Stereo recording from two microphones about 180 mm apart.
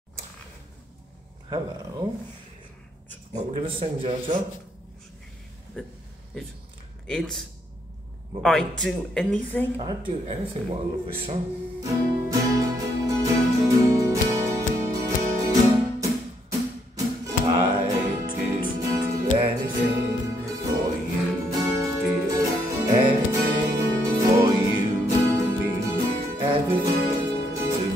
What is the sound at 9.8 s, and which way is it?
A woman's voice, 30° right (ahead or behind).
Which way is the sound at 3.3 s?
35° right (ahead or behind).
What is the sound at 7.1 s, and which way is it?
Speech, 5° left (ahead or behind).